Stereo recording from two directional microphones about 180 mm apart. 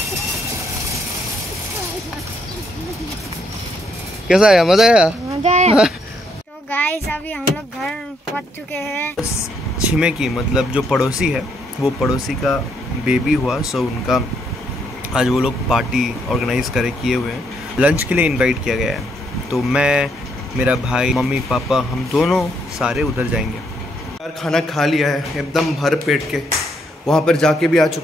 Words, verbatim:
कैसा आया? मजा आया? मजा आया। तो गाइस अभी हम लोग घर पहुंच चुके हैं। छिमे की मतलब जो पड़ोसी है वो पड़ोसी का बेबी हुआ, सो उनका आज वो लोग पार्टी ऑर्गेनाइज करे किए हुए हैं। लंच के लिए इनवाइट किया गया है, तो मैं, मेरा भाई, मम्मी पापा, हम दोनों सारे उधर जाएंगे। यार खाना खा लिया है एकदम भर पेट के, वहाँ पर जाके भी आ चुके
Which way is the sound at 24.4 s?
Centre (ahead or behind).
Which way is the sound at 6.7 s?
10° left (ahead or behind).